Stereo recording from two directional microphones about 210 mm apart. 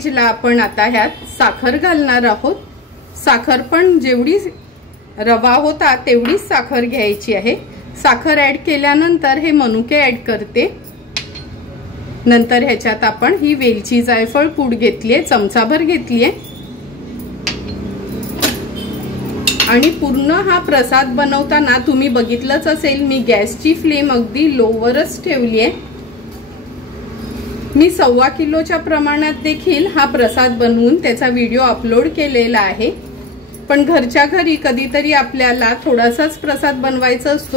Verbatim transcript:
ला आपण आता ह्यात साखर घालणार आहोत। साखर पण जेवढी रवा होता तेवढीच साखर घ्यायची आहे। साखर ऍड केल्यानंतर हे मनुके ऍड करते। नंतर ह्याच्यात आपण ही वेलची जायफळ पूड घेतली आहे, चमचाभर घेतली आहे आणि पूर्ण हा प्रसाद बनवताना तुम्ही बघितलंच असेल मी गॅसची फ्लेम अगदी लोवरच ठेवली आहे। मी सव्वा किलोच्या प्रमाणात देखील हा प्रसाद बनवून त्याचा व्हिडिओ अपलोड केलेला आहे। पण घरच्या घरी कधीतरी आपल्याला थोडासाच प्रसाद बनवायचा असतो,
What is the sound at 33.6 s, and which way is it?
A woman's voice, 55° left (ahead or behind).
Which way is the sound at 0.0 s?
50° left (ahead or behind).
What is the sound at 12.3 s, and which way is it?
A woman's voice, 50° left (ahead or behind).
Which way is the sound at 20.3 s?
50° left (ahead or behind).